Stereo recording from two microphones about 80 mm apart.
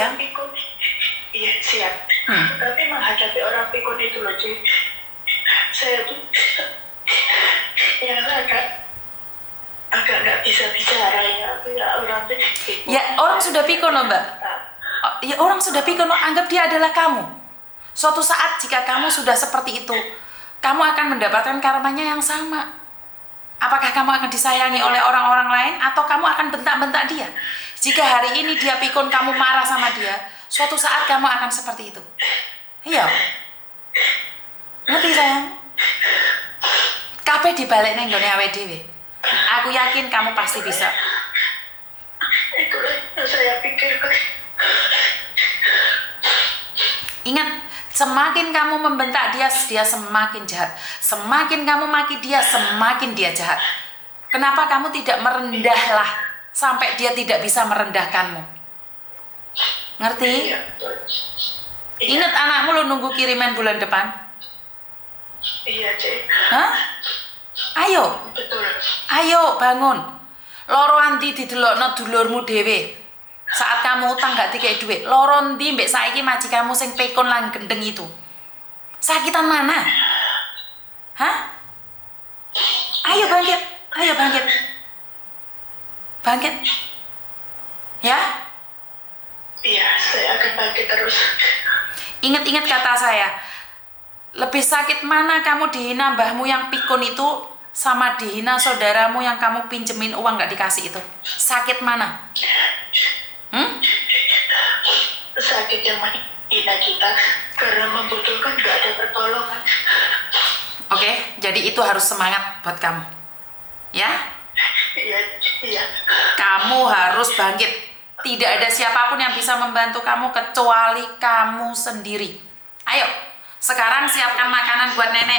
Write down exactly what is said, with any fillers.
Yang pikun, iya siap. Hmm. Tapi menghadapi orang pikun itu loh, Ci. Saya tuh yang agak agak nggak bisa bicara ya, ya orang tuh. Ya orang sudah pikun loh Mbak. Ya orang sudah pikun, anggap dia adalah kamu. Suatu saat jika kamu sudah seperti itu, kamu akan mendapatkan karmanya yang sama. Apakah kamu akan disayangi oleh orang-orang lain atau kamu akan bentak-bentak dia? Jika hari ini dia pikun, kamu marah sama dia, suatu saat kamu akan seperti itu. Iya. Ngerti sayang? Kabeh dibalik neng gone awake dhewe. Aku yakin kamu pasti bisa. Itulah yang saya pikirkan. Ingat, semakin kamu membentak dia, dia semakin jahat. Semakin kamu maki dia, semakin dia jahat. Kenapa kamu tidak merendahlah sampai dia tidak bisa merendahkanmu? Ngerti? Ingat anakmu lo nunggu kiriman bulan depan. Iya, Cik. Hah? Ayo. Betul. Ayo bangun. Loro anti didelokno dulurmu dhewe. Saat kamu utang gak dikei duit, loro ndi mbek saiki majikanmu sing pekon lang gendeng itu. Sakitan mana? Hah? Ayo bangkit. Ayo bangkit. Bangkit. Ya? Iya, saya akan bangkit terus. Ingat-ingat kata saya. Lebih sakit mana kamu dihina mbahmu yang pikun itu sama dihina saudaramu yang kamu pinjemin uang gak dikasih itu? Sakit mana? Hmm? Sakit yang menghina kita karena membutuhkan gak ada pertolongan. Oke, jadi itu harus semangat buat kamu. Ya? Iya, iya. Kamu harus bangkit. Tidak ada siapapun yang bisa membantu kamu kecuali kamu sendiri. Ayo, sekarang siapkan makanan buat nenek.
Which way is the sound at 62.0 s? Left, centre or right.
Centre.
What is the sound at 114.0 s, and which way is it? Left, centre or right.
A woman's voice, centre.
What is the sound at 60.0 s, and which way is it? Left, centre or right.
A woman's voice, centre.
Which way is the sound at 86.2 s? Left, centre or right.
Centre.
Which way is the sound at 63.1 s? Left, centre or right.
Centre.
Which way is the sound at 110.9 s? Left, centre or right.
Centre.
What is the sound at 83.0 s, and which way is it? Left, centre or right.
A man's voice, centre.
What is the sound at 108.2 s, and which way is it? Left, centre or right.
Speech, left.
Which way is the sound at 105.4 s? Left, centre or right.
Left.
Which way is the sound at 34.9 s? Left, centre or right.
Centre.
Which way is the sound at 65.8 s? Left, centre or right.
Left.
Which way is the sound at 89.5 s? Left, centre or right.
Left.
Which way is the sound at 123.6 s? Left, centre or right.
Centre.